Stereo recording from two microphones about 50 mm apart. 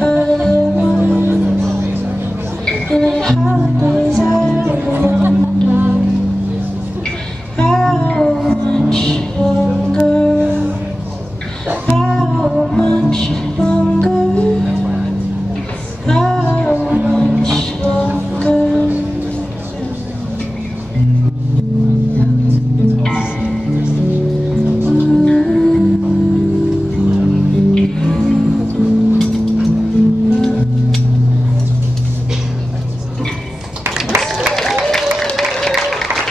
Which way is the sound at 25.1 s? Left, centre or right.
Centre.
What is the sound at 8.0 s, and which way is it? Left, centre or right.
Music, centre.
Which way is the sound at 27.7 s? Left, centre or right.
Centre.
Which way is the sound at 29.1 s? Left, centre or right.
Centre.